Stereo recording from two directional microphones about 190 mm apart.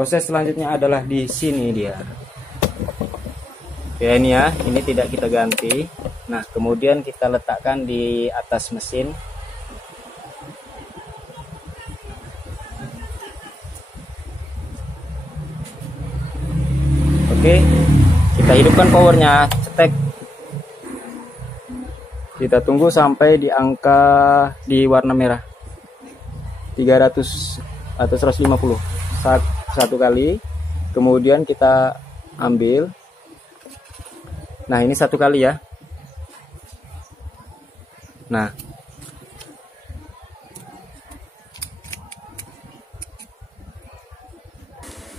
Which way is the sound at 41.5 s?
15° left (ahead or behind).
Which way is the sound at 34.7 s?
15° left (ahead or behind).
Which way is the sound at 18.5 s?
5° left (ahead or behind).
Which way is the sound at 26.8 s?
20° left (ahead or behind).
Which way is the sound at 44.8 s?
Centre (ahead or behind).